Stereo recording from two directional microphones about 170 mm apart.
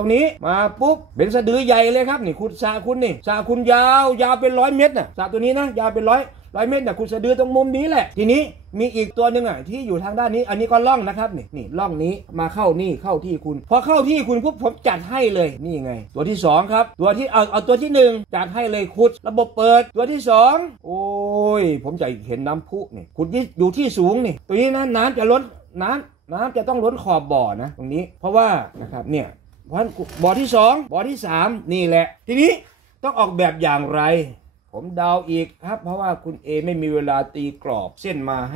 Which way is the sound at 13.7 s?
40° right (ahead or behind).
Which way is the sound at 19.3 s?
35° right (ahead or behind).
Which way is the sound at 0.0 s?
40° right (ahead or behind).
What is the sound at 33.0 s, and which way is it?
Speech, 45° right (ahead or behind).